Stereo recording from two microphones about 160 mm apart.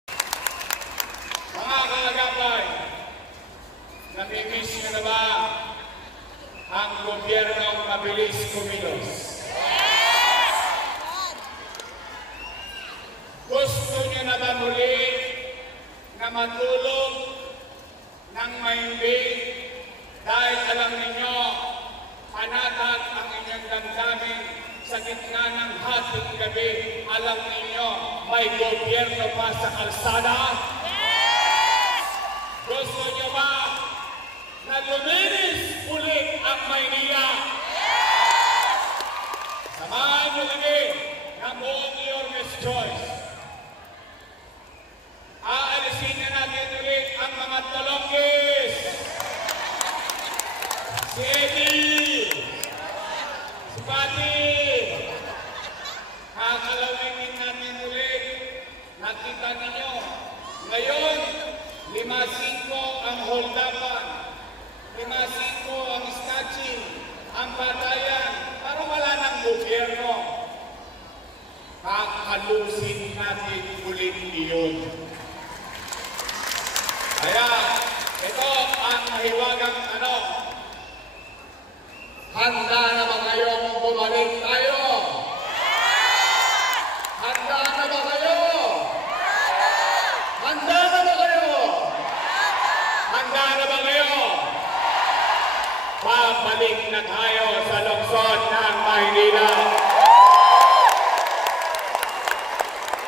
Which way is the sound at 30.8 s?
5° left (ahead or behind).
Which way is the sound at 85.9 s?
Centre (ahead or behind).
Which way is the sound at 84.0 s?
30° right (ahead or behind).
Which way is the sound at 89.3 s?
Centre (ahead or behind).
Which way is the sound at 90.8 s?
Centre (ahead or behind).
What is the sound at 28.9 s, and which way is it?
A man's voice, 35° right (ahead or behind).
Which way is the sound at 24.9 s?
35° right (ahead or behind).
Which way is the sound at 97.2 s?
Centre (ahead or behind).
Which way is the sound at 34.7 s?
35° right (ahead or behind).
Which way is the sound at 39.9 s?
35° right (ahead or behind).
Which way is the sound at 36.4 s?
35° right (ahead or behind).